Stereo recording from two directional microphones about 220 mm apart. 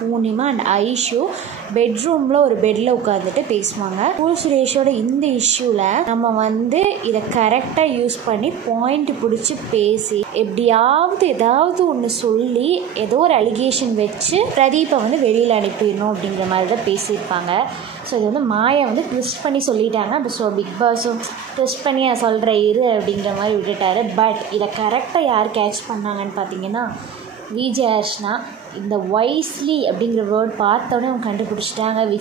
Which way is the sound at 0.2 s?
30° right (ahead or behind).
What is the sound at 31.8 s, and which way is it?
A woman's voice, 25° right (ahead or behind).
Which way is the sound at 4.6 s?
30° right (ahead or behind).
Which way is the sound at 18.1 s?
25° right (ahead or behind).